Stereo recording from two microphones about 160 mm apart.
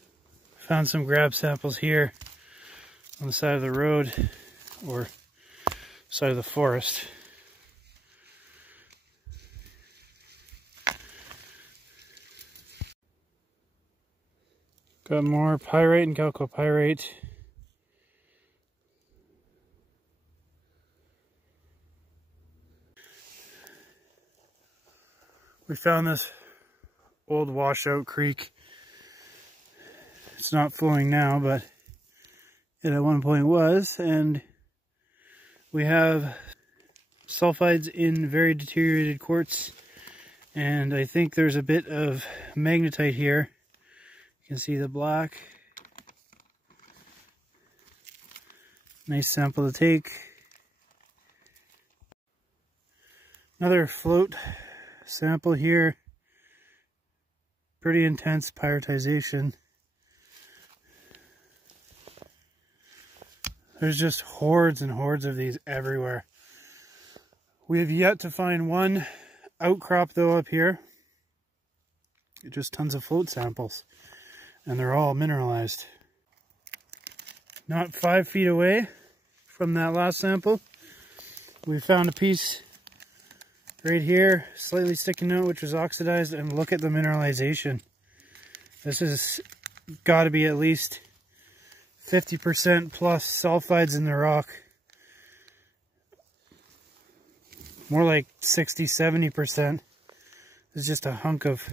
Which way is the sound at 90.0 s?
15° right (ahead or behind).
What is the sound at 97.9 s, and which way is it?
Speech, 15° right (ahead or behind).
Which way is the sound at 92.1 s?
25° right (ahead or behind).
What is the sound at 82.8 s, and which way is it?
Horse, 90° right.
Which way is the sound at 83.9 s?
15° right (ahead or behind).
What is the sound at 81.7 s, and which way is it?
Speech, 25° right (ahead or behind).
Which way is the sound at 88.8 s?
10° right (ahead or behind).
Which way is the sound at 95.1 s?
15° right (ahead or behind).